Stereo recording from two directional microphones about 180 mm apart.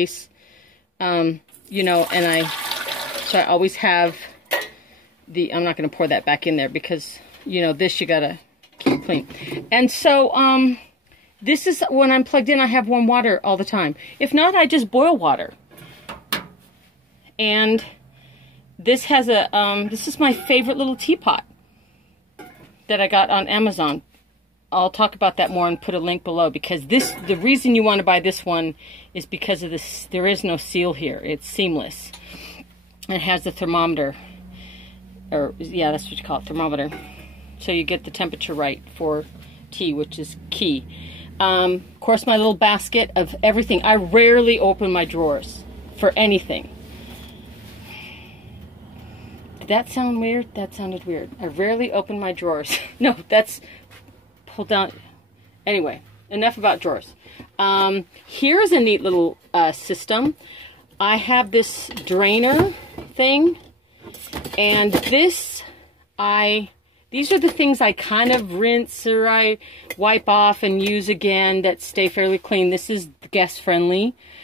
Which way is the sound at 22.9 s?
40° left (ahead or behind).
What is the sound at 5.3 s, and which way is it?
Speech, 50° left (ahead or behind).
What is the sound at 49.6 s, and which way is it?
Speech, 35° left (ahead or behind).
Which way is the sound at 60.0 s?
30° left (ahead or behind).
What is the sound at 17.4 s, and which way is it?
Speech, 35° left (ahead or behind).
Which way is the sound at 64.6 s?
30° left (ahead or behind).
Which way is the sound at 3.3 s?
50° left (ahead or behind).